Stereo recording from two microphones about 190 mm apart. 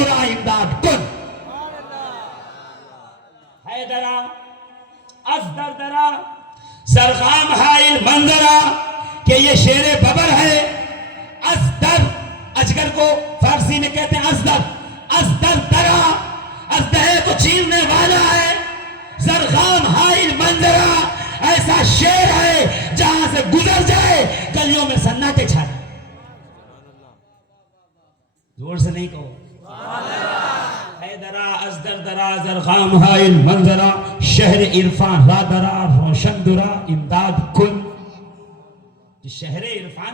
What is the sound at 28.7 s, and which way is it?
A man's voice, 55° right (ahead or behind).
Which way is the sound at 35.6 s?
55° right (ahead or behind).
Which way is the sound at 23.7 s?
55° right (ahead or behind).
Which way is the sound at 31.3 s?
55° right (ahead or behind).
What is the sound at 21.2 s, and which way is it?
Music, 55° right (ahead or behind).